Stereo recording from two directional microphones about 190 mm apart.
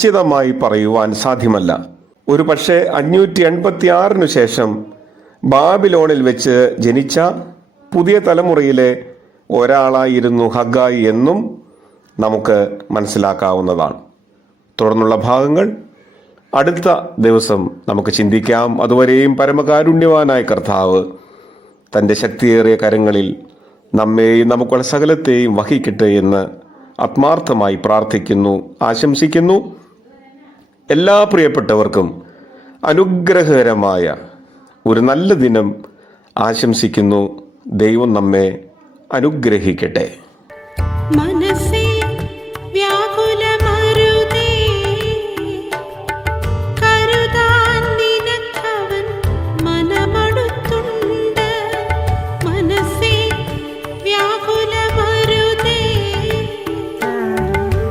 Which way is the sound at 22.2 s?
10° left (ahead or behind).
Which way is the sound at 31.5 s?
25° left (ahead or behind).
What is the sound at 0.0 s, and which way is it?
A man's voice, 15° right (ahead or behind).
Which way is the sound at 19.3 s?
10° left (ahead or behind).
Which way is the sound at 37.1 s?
35° left (ahead or behind).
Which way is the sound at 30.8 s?
5° left (ahead or behind).